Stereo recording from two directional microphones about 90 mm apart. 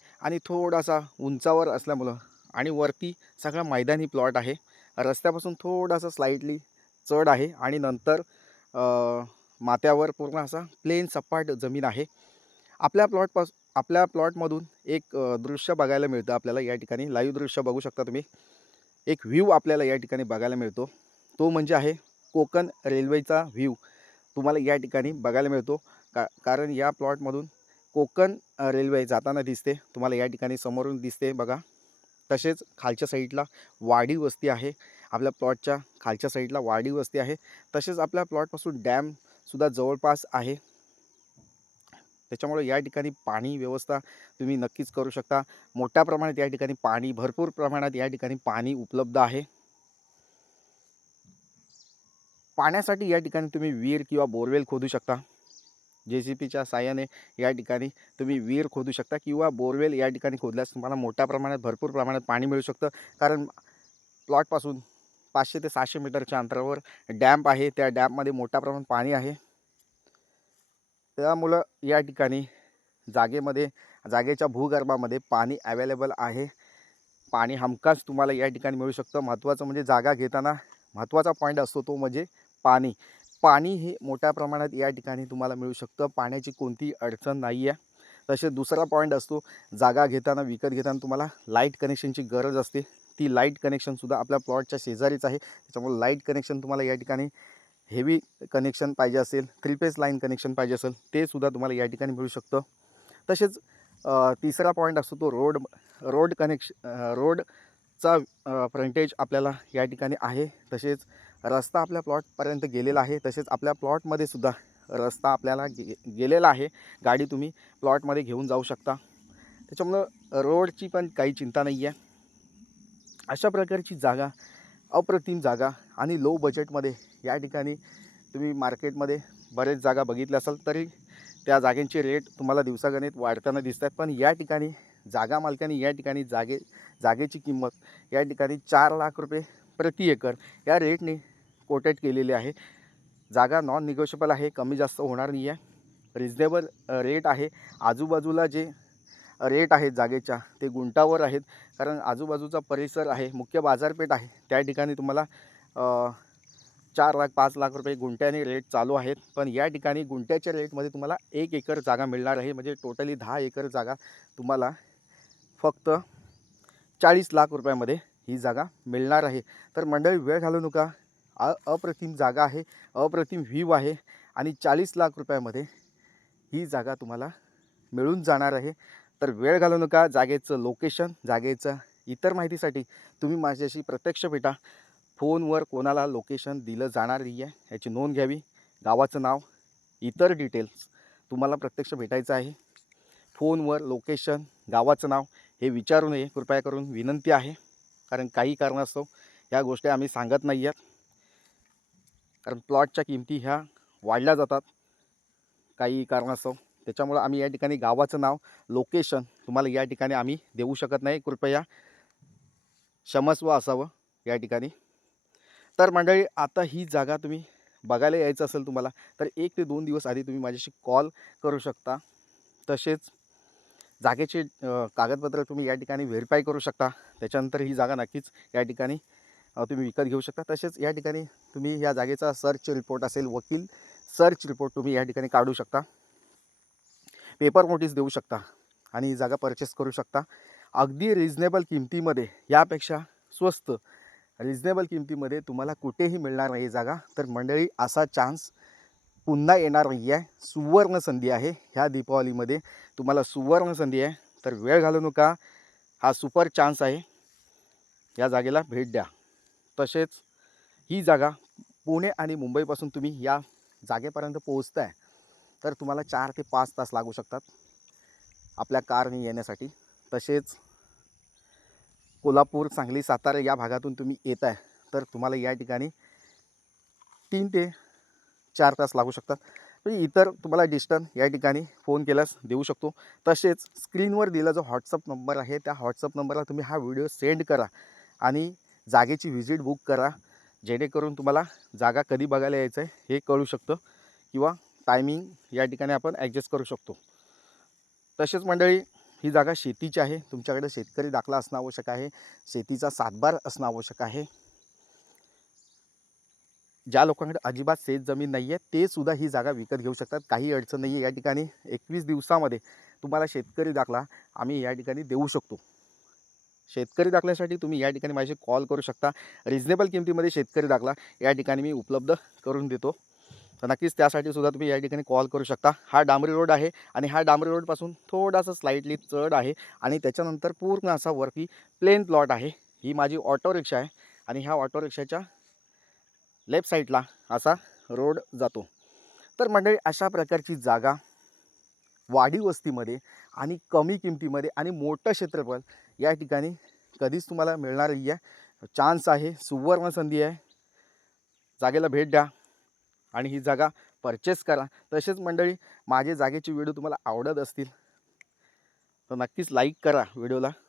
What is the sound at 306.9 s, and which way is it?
Speech, 20° right (ahead or behind).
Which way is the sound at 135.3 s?
30° right (ahead or behind).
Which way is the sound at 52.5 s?
25° right (ahead or behind).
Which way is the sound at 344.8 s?
50° right (ahead or behind).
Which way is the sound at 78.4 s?
10° right (ahead or behind).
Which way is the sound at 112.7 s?
45° right (ahead or behind).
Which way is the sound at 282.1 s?
20° right (ahead or behind).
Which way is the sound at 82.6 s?
20° right (ahead or behind).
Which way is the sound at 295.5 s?
15° right (ahead or behind).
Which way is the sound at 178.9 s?
20° right (ahead or behind).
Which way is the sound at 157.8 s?
25° right (ahead or behind).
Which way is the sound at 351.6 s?
15° right (ahead or behind).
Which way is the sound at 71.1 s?
45° right (ahead or behind).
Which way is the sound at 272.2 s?
40° right (ahead or behind).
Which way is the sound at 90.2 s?
30° right (ahead or behind).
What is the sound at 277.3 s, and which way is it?
Speech, 40° right (ahead or behind).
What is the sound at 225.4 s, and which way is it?
Speech, 30° right (ahead or behind).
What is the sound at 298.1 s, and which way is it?
Speech, 20° right (ahead or behind).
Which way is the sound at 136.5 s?
35° right (ahead or behind).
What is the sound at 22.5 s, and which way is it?
Speech, 20° right (ahead or behind).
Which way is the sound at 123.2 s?
20° right (ahead or behind).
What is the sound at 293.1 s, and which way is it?
Speech, 20° right (ahead or behind).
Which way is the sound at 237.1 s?
30° right (ahead or behind).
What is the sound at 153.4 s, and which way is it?
Speech, 25° right (ahead or behind).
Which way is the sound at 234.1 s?
25° right (ahead or behind).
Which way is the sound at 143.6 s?
30° right (ahead or behind).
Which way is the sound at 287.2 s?
25° right (ahead or behind).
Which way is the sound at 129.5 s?
15° right (ahead or behind).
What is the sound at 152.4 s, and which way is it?
Speech, 10° right (ahead or behind).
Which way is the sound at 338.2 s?
20° right (ahead or behind).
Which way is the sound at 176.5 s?
30° right (ahead or behind).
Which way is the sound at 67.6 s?
15° right (ahead or behind).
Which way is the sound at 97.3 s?
30° right (ahead or behind).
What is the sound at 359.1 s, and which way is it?
Speech, 10° right (ahead or behind).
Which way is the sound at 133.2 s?
15° right (ahead or behind).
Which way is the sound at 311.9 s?
25° right (ahead or behind).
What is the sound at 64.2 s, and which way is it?
Speech, 15° right (ahead or behind).